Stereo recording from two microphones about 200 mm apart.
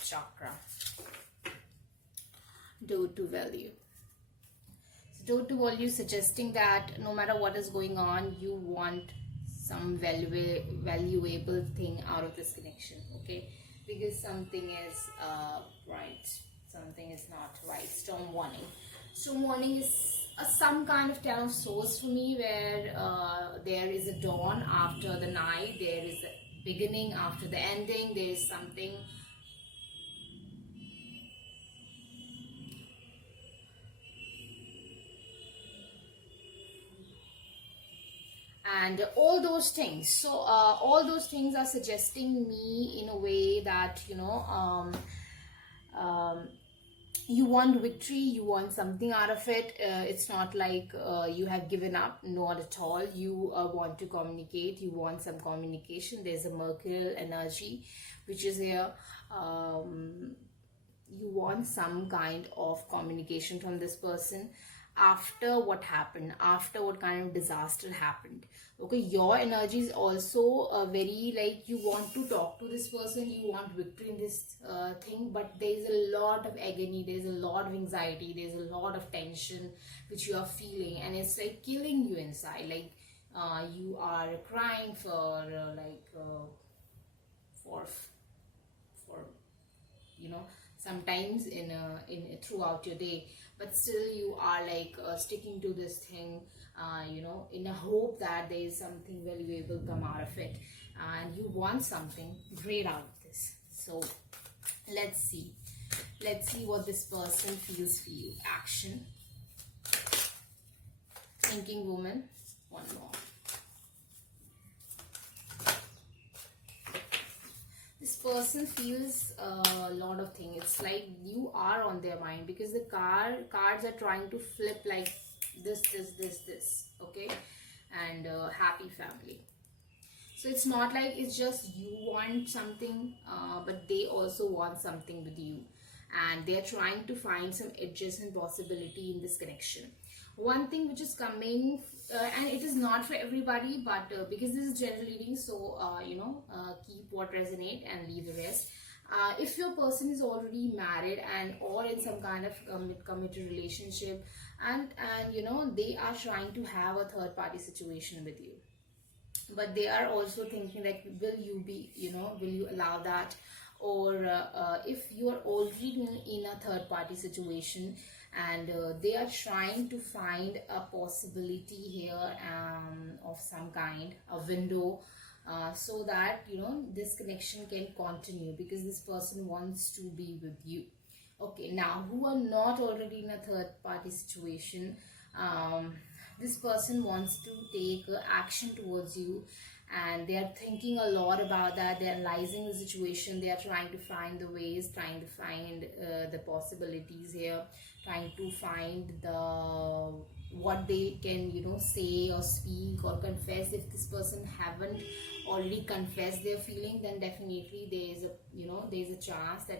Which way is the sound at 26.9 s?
50° left (ahead or behind).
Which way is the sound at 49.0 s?
50° left (ahead or behind).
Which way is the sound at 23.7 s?
55° left (ahead or behind).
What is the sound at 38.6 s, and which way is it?
A woman's voice, 55° left (ahead or behind).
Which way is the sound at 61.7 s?
50° left (ahead or behind).